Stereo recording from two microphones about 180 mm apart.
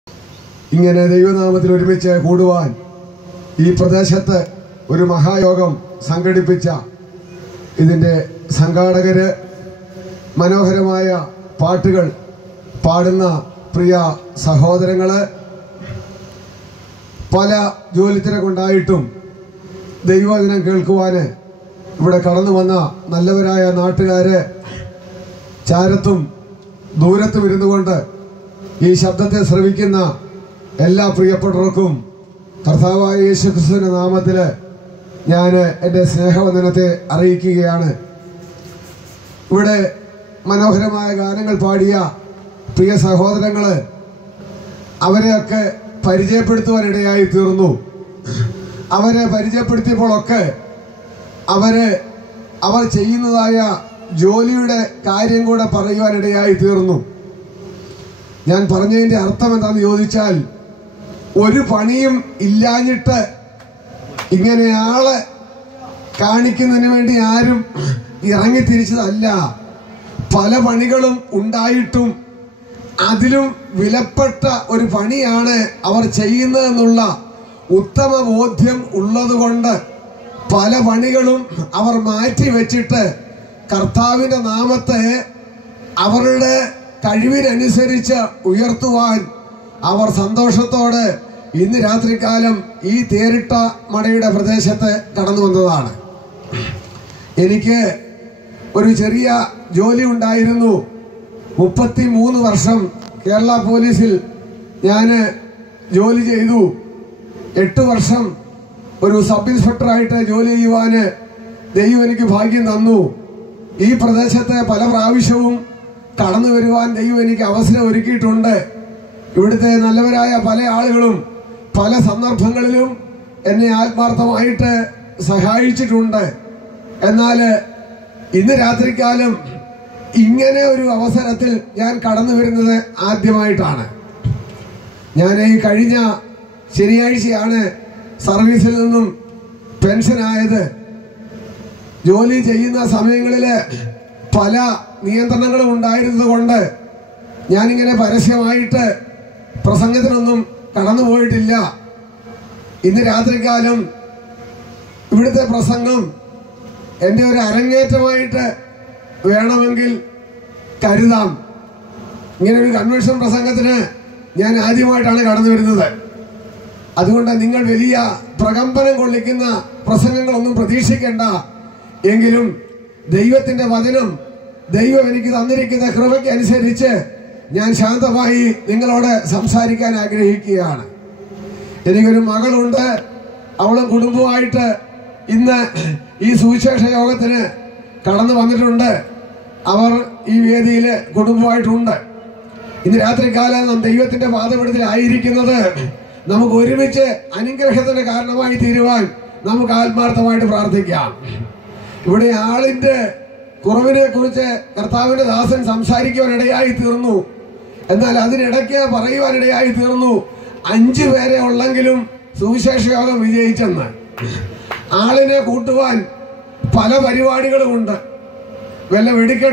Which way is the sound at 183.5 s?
35° left (ahead or behind).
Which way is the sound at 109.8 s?
30° left (ahead or behind).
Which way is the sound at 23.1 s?
25° left (ahead or behind).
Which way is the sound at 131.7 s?
30° left (ahead or behind).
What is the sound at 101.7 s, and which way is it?
A man's voice, 30° left (ahead or behind).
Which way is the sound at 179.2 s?
30° left (ahead or behind).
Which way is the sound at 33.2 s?
25° left (ahead or behind).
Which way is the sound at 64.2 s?
25° left (ahead or behind).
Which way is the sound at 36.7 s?
25° left (ahead or behind).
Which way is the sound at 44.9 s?
25° left (ahead or behind).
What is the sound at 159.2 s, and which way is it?
A man's voice, 30° left (ahead or behind).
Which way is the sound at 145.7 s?
30° left (ahead or behind).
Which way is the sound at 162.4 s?
30° left (ahead or behind).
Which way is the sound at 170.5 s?
30° left (ahead or behind).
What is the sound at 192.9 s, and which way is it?
A man's voice, 35° left (ahead or behind).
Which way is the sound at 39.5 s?
25° left (ahead or behind).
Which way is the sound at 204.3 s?
35° left (ahead or behind).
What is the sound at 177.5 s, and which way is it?
A man's voice, 30° left (ahead or behind).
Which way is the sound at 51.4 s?
25° left (ahead or behind).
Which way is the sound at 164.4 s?
30° left (ahead or behind).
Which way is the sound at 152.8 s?
30° left (ahead or behind).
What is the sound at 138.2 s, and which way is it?
A man's voice, 30° left (ahead or behind).